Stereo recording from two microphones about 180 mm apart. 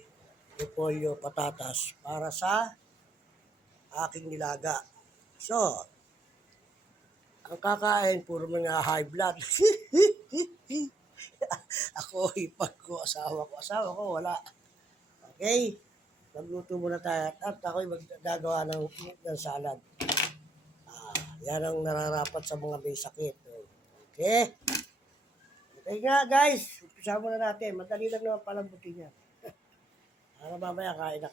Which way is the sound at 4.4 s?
5° left (ahead or behind).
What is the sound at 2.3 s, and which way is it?
Speech, 5° left (ahead or behind).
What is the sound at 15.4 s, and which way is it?
Speech, centre (ahead or behind).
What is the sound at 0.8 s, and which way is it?
Speech, centre (ahead or behind).